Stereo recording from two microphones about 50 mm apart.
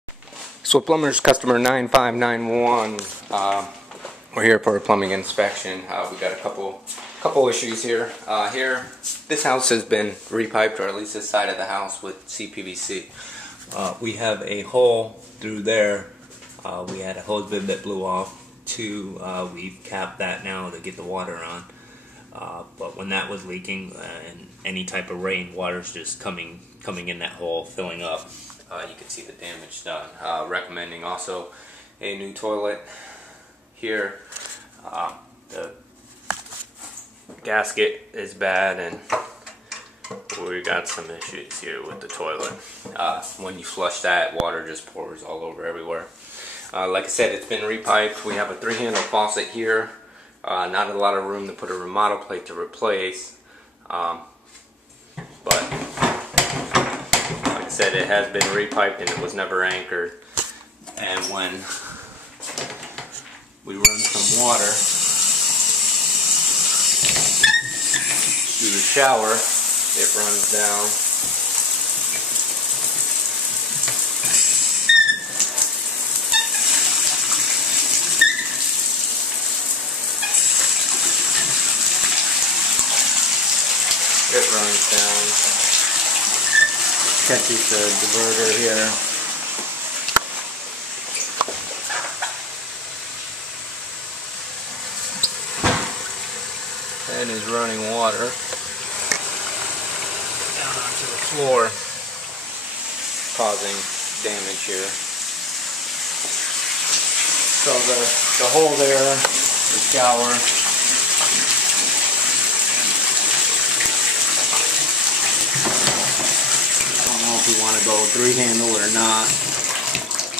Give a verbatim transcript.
So plumber's customer nine five nine one, uh, we're here for a plumbing inspection. Uh, we got a couple couple issues here. Uh, here, this house has been repiped, or at least this side of the house, with C P V C. Uh, we have a hole through there. Uh, we had a hose bib that blew off. Two, uh, we've capped that now to get the water on. Uh, but when that was leaking, uh, and any type of rain, water's just coming coming in that hole, filling up. Uh, you can see the damage done. Uh, recommending also a new toilet here. Uh, the gasket is bad, and we got some issues here with the toilet. Uh, when you flush that, water just pours all over everywhere. Uh, like I said, it's been repiped. We have a three-handle faucet here. Uh, not a lot of room to put a remodel plate to replace. Um, but like I said, it has been repiped and it was never anchored. And when we run some water through the shower, it runs down It runs down, catches the diverter here. And is running water down onto the floor, causing damage here. So the, the hole there, the shower, if you want to go three handle or not.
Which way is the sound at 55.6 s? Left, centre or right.
Centre.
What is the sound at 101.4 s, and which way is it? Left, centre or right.
Speech, centre.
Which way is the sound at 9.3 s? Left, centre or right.
Centre.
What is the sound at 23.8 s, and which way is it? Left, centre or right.
Speech, centre.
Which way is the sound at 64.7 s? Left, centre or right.
Centre.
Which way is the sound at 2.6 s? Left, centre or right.
Centre.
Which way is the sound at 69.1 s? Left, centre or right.
Centre.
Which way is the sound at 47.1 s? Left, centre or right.
Centre.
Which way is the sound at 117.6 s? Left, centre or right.
Centre.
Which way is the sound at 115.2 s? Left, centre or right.
Centre.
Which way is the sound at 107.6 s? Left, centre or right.
Centre.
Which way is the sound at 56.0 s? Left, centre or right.
Right.